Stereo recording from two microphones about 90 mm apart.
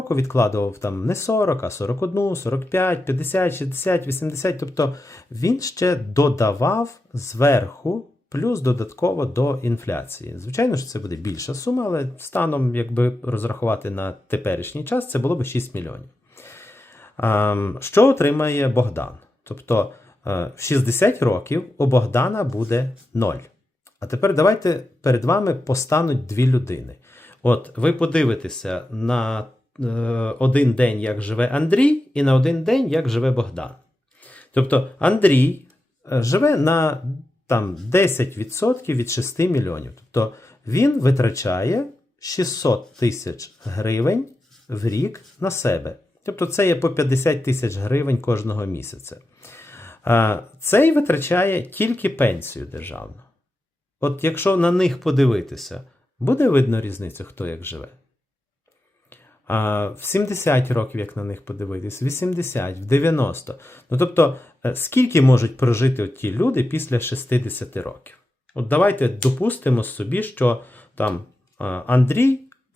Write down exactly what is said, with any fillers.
відкладував там не сорок, а сорок один, сорок п'ять, п'ятдесят, шістдесят, вісімдесят. Тобто він ще додавав зверху, плюс додатково до інфляції. Звичайно, що це буде більша сума, але станом, якби розрахувати на теперішній час, це було б шість мільйонів. Що отримає Богдан? Тобто в шістдесят років у Богдана буде ноль. А тепер давайте перед вами постануть дві людини. От ви подивитеся на е, один день, як живе Андрій, і на один день, як живе Богдан. Тобто Андрій живе на там, десять відсотків від шести мільйонів. Тобто він витрачає шістсот тисяч гривень в рік на себе. Тобто це є по п'ятдесят тисяч гривень кожного місяця. А цей витрачає тільки пенсію державну. От якщо на них подивитися, буде видно різницю, хто як живе? А в сімдесят років, як на них подивитись, в вісімдесят, в дев'яносто. Ну, тобто, скільки можуть прожити от ті люди після шістдесят років? От давайте допустимо собі, що там Андрій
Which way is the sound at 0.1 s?
30° left (ahead or behind).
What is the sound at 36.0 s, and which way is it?
Speech, 35° left (ahead or behind).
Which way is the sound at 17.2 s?
25° left (ahead or behind).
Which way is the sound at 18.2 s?
30° left (ahead or behind).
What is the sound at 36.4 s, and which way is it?
Speech, 30° left (ahead or behind).